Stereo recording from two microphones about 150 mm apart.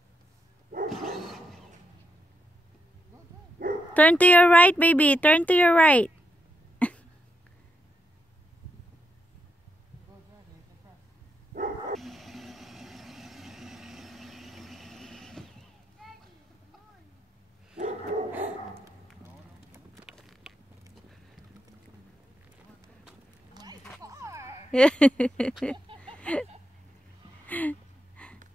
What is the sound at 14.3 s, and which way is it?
Vehicle, centre (ahead or behind).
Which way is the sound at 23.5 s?
25° right (ahead or behind).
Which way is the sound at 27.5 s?
10° left (ahead or behind).